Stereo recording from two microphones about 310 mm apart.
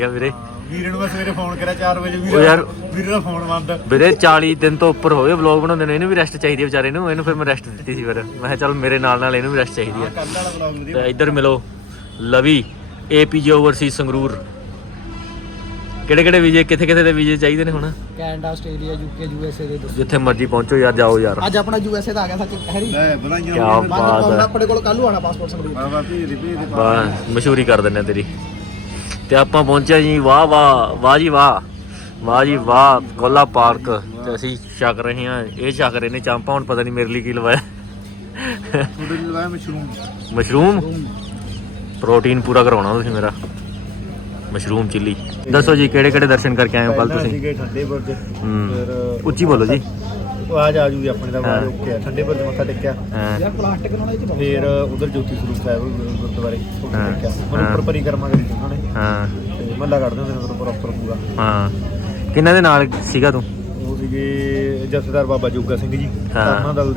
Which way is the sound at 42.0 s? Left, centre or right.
Centre.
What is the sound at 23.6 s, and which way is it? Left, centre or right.
Speech, centre.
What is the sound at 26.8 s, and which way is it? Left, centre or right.
Speech, centre.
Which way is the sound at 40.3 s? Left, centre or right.
Centre.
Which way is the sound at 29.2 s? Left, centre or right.
Centre.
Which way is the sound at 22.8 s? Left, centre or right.
Right.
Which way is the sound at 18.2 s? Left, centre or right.
Centre.